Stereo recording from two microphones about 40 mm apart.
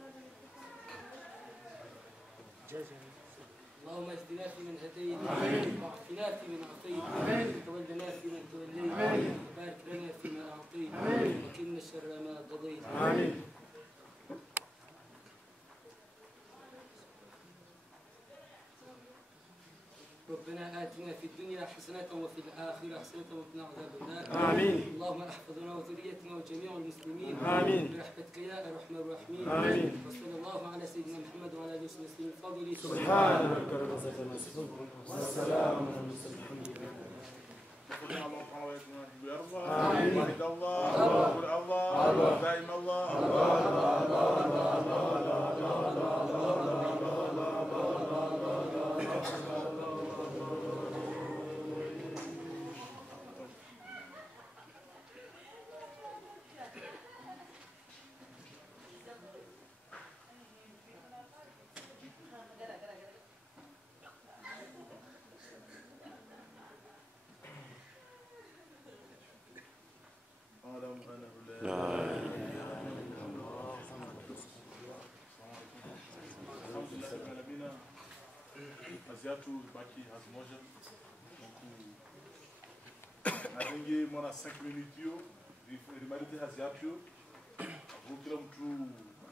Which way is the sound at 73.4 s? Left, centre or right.
Left.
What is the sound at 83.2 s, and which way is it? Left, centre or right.
Cough, left.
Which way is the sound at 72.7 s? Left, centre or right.
Left.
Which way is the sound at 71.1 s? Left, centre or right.
Centre.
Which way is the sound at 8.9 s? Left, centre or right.
Right.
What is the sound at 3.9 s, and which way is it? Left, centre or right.
A man's voice, right.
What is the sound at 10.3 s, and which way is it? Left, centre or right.
A man's voice, centre.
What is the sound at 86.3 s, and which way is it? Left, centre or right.
Speech, centre.